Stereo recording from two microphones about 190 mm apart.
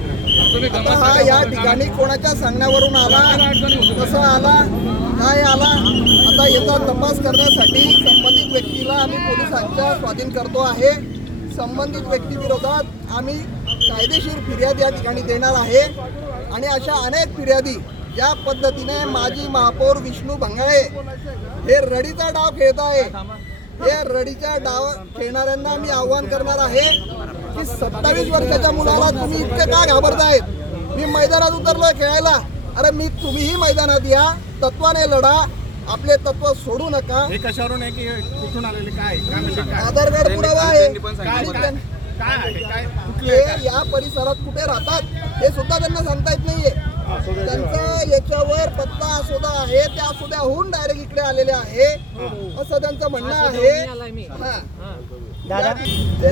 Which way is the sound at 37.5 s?
60° right (ahead or behind).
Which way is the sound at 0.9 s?
40° right (ahead or behind).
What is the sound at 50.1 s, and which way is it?
Speech, 45° right (ahead or behind).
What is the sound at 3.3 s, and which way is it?
Speech, 65° right (ahead or behind).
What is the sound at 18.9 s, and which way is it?
Speech, 35° right (ahead or behind).